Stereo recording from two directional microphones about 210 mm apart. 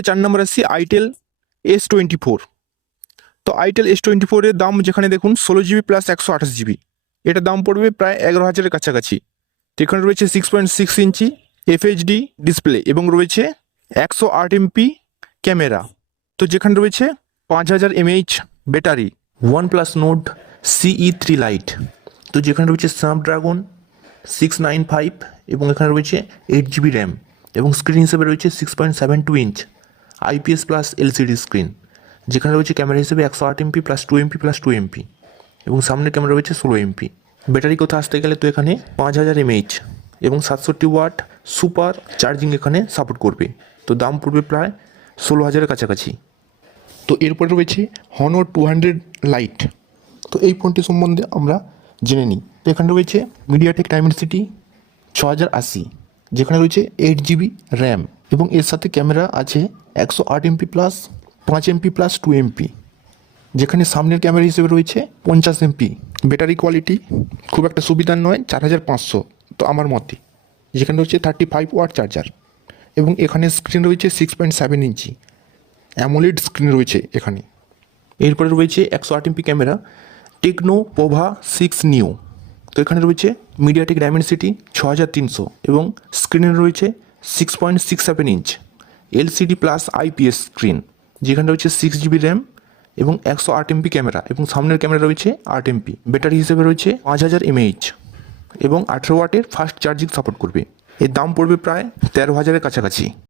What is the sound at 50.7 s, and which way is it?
Speech, 40° right (ahead or behind).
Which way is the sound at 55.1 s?
45° right (ahead or behind).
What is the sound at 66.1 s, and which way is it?
A man's voice, 50° right (ahead or behind).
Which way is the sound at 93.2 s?
45° right (ahead or behind).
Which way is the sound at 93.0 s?
30° right (ahead or behind).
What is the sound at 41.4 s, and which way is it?
Speech, 40° right (ahead or behind).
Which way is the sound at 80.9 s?
45° right (ahead or behind).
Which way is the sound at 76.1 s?
45° right (ahead or behind).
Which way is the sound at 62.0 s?
40° right (ahead or behind).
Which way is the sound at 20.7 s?
40° right (ahead or behind).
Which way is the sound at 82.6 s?
35° right (ahead or behind).